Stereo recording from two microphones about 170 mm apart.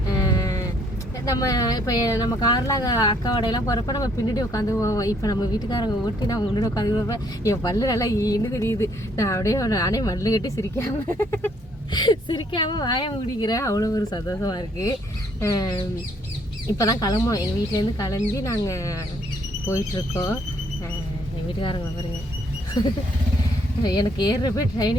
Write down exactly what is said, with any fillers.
நம்ம இப்போ நம்ம காரில் அக்காவோடையெல்லாம் போகிறப்ப நம்ம பின்னாடி உட்காந்து போவோம். இப்போ நம்ம வீட்டுக்காரங்க ஓட்டி நான் முன்னாடி உட்காந்து போகிறப்ப என் பல்லு நல்லா ஈன்னு தெரியுது. நான் அப்படியே நானே மல்லு கட்டி சிரிக்காமல் சிரிக்காமல் வாய முடிக்கிறேன். அவ்வளோ ஒரு சந்தோஷமாக இருக்குது. இப்போ தான் கிளம்போம். எங்கள் வீட்டிலேருந்து கிளம்பி நாங்கள் போயிட்டுருக்கோம். என் வீட்டுக்காரங்களை பாருங்க. எனக்கு ஏறுறப்ப ட்ரெயின்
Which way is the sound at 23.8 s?
25° left (ahead or behind).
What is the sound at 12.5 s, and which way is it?
Speech, 25° left (ahead or behind).